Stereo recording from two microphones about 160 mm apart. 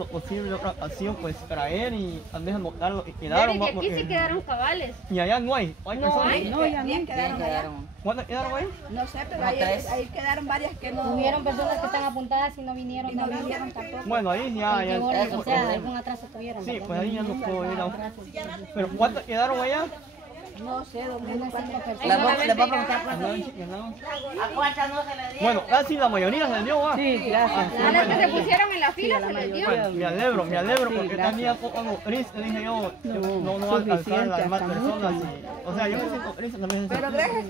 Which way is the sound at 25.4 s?
15° left (ahead or behind).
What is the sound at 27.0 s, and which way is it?
Speech, 65° right (ahead or behind).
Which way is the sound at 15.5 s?
50° right (ahead or behind).